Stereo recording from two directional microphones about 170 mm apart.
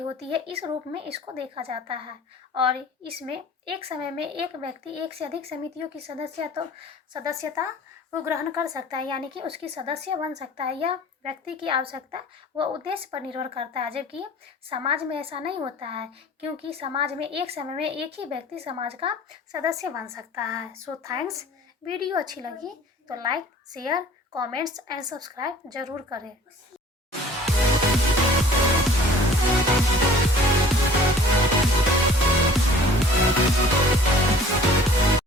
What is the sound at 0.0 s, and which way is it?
Speech, 30° right (ahead or behind).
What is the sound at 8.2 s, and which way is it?
Speech, 15° right (ahead or behind).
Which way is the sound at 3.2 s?
30° right (ahead or behind).